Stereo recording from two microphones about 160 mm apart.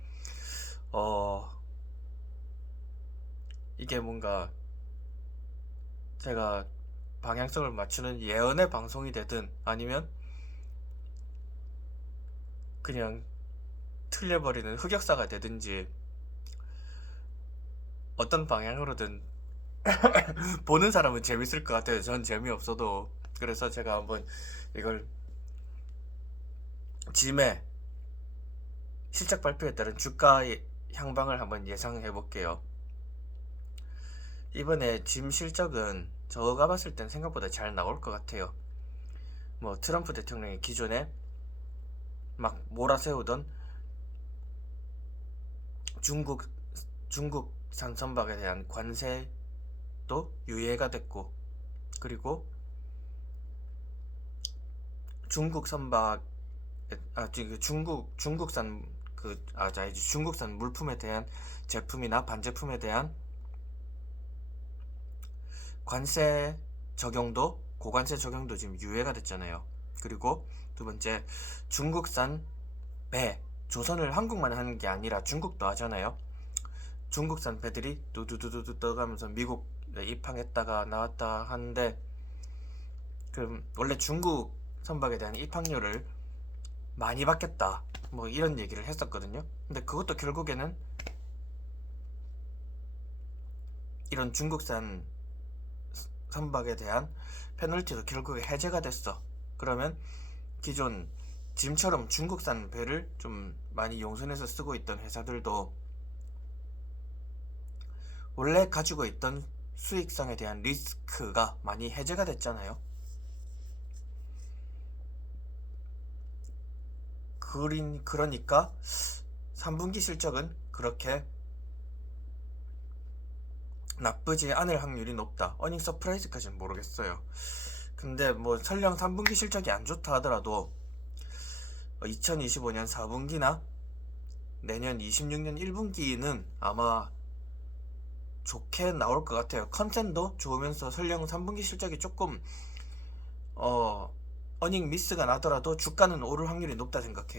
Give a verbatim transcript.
어, 이게 뭔가 제가 방향성을 맞추는 예언의 방송이 되든 아니면 그냥 틀려버리는 흑역사가 되든지 어떤 방향으로든 보는 사람은 재밌을 것 같아요. 전 재미없어도. 그래서 제가 한번 이걸 짐의 실적 발표에 따른 주가 향방을 한번 예상해 볼게요. 이번에 짐 실적은 저가 봤을 땐 생각보다 잘 나올 것 같아요. 뭐 트럼프 대통령이 기존에 막 몰아세우던 중국 중국산 선박에 대한 관세도 유예가 됐고, 그리고 중국 선박 아 중국 중국산 그 아 자 이제 중국산 물품에 대한 제품이나 반제품에 대한 관세 적용도 고관세 적용도 지금 유예가 됐잖아요. 그리고 두 번째, 중국산 배, 조선을 한국만 하는 게 아니라 중국도 하잖아요. 중국산 배들이 두두두두두 떠가면서 미국 입항했다가 나왔다 하는데, 그럼 원래 중국 선박에 대한 입항료를 많이 받겠다 뭐 이런 얘기를 했었거든요. 근데 그것도 결국에는 이런 중국산 선박에 대한 페널티도 결국에 해제가 됐어. 그러면 기존 짐처럼 중국산 배를 좀 많이 용선해서 쓰고 있던 회사들도 원래 가지고 있던 수익성에 대한 리스크가 많이 해제가 됐잖아요. 그린, 그러니까 삼 분기 실적은 그렇게 나쁘지 않을 확률이 높다. 어닝 서프라이즈까지는 모르겠어요. 근데 뭐 설령 삼 분기 실적이 안 좋다 하더라도 이천이십오 년 사 분기나 내년 이십육 년 일 분기는 아마 좋게 나올 것 같아요. 컨센도 좋으면서 설령 삼 분기 실적이 조금 어 어닝 미스가 나더라도 주가는 오를 확률이 높다 생각해요.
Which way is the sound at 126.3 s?
15° left (ahead or behind).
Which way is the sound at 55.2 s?
15° left (ahead or behind).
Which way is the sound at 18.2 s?
20° left (ahead or behind).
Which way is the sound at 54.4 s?
15° left (ahead or behind).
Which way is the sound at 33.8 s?
15° left (ahead or behind).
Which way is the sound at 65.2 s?
15° left (ahead or behind).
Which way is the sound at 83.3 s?
20° left (ahead or behind).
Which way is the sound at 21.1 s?
15° left (ahead or behind).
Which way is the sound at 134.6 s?
15° left (ahead or behind).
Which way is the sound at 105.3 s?
20° left (ahead or behind).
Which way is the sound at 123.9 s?
15° left (ahead or behind).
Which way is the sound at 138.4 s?
20° left (ahead or behind).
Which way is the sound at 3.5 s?
20° left (ahead or behind).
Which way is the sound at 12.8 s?
15° left (ahead or behind).